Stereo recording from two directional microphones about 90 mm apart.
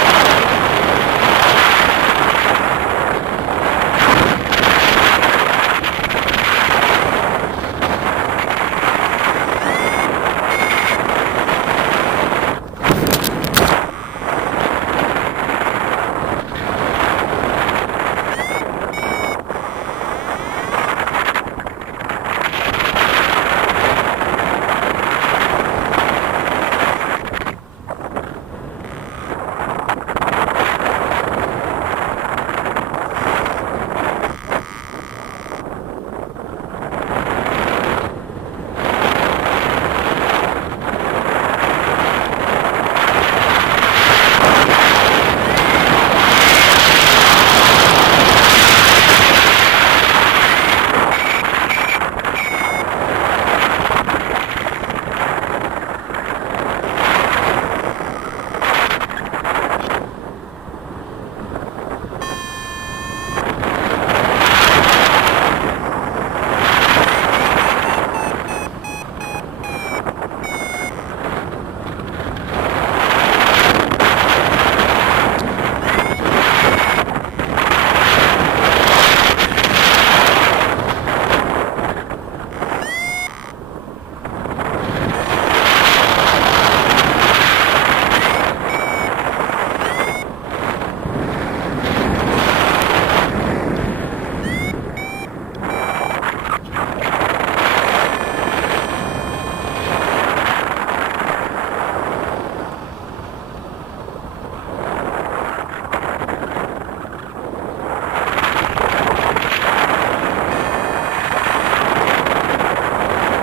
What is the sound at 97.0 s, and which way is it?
Wind noise, 55° right (ahead or behind).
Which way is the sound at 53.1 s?
55° right (ahead or behind).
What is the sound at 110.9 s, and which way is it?
Vehicle, 55° right (ahead or behind).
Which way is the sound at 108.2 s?
55° right (ahead or behind).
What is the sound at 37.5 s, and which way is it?
Vehicle, 55° right (ahead or behind).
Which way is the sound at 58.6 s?
55° right (ahead or behind).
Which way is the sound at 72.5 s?
55° right (ahead or behind).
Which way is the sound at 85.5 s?
55° right (ahead or behind).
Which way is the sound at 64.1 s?
55° right (ahead or behind).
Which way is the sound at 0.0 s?
55° right (ahead or behind).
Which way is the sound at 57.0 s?
55° right (ahead or behind).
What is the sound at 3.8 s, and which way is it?
Vehicle, 55° right (ahead or behind).